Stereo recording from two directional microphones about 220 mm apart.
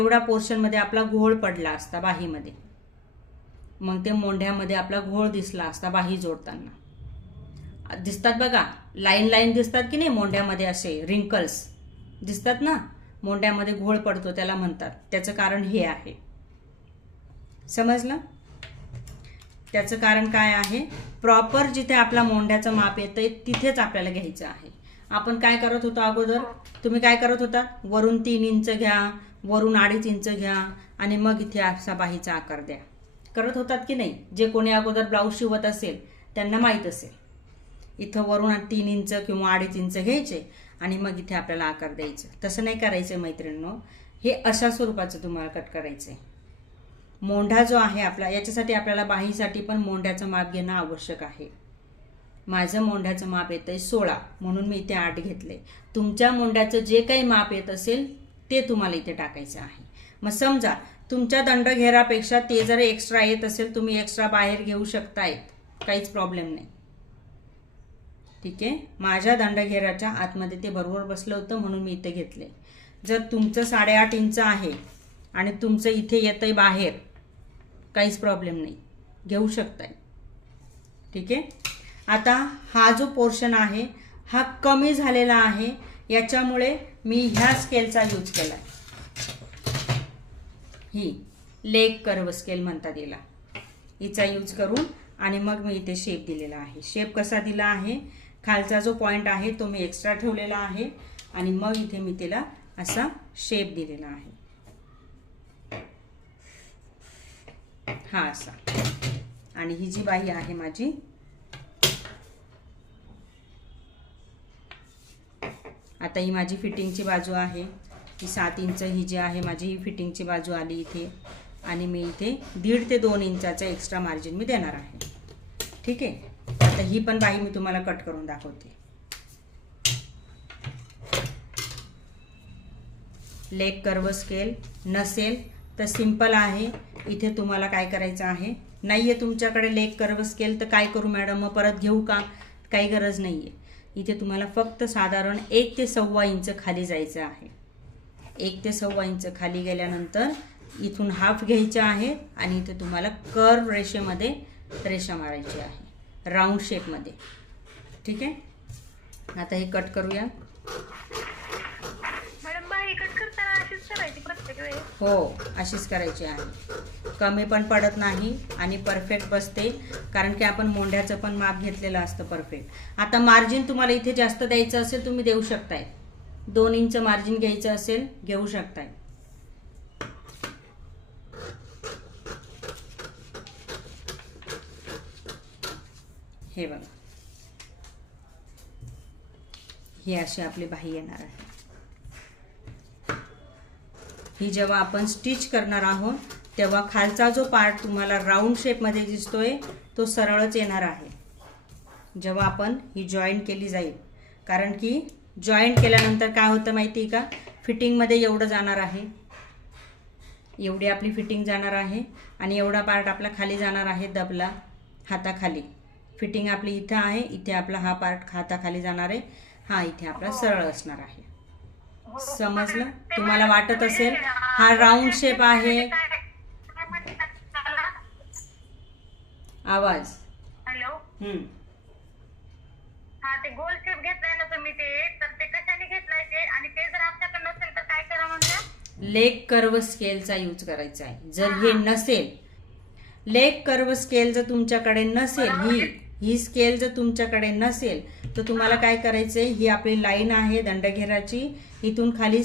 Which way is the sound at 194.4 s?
40° left (ahead or behind).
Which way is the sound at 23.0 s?
35° left (ahead or behind).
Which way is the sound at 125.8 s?
35° left (ahead or behind).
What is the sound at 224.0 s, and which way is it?
A woman's voice, 5° left (ahead or behind).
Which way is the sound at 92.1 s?
40° left (ahead or behind).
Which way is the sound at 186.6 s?
40° left (ahead or behind).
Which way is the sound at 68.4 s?
35° left (ahead or behind).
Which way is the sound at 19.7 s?
40° left (ahead or behind).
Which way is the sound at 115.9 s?
45° left (ahead or behind).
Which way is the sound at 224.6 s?
40° left (ahead or behind).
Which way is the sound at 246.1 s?
40° left (ahead or behind).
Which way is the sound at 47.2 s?
35° left (ahead or behind).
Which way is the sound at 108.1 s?
40° left (ahead or behind).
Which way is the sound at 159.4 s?
40° left (ahead or behind).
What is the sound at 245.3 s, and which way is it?
A woman's voice, 5° left (ahead or behind).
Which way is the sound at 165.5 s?
45° left (ahead or behind).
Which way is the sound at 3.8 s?
35° left (ahead or behind).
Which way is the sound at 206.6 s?
40° left (ahead or behind).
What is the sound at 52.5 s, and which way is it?
A woman's voice, 35° left (ahead or behind).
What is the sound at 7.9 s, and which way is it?
A woman's voice, 35° left (ahead or behind).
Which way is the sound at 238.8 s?
40° left (ahead or behind).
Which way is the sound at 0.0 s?
35° left (ahead or behind).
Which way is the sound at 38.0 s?
35° left (ahead or behind).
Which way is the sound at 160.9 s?
5° left (ahead or behind).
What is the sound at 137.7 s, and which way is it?
A woman's voice, 35° left (ahead or behind).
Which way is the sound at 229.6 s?
30° left (ahead or behind).